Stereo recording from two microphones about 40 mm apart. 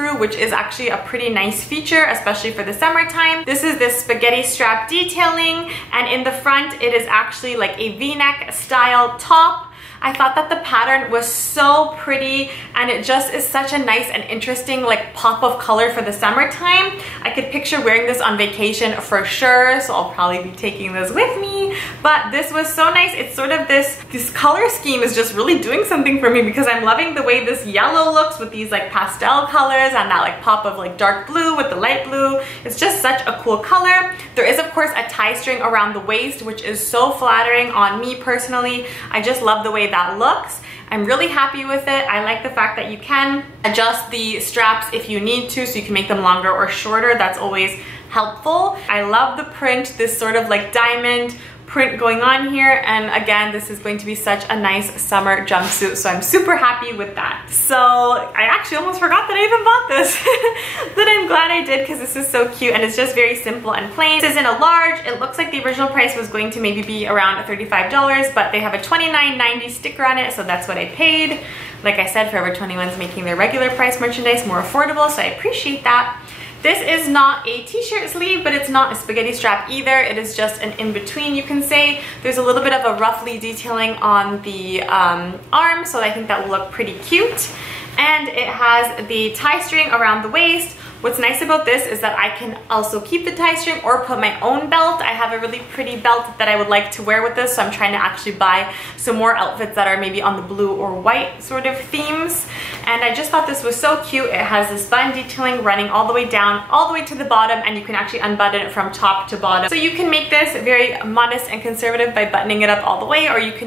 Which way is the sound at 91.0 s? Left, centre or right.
Centre.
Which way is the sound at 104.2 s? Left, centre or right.
Centre.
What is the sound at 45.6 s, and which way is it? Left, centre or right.
A woman's voice, centre.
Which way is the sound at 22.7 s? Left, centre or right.
Centre.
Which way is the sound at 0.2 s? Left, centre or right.
Centre.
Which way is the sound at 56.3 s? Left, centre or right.
Centre.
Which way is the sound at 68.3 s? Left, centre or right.
Centre.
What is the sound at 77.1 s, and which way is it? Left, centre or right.
A woman's voice, centre.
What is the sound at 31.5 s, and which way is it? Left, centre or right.
A woman's voice, centre.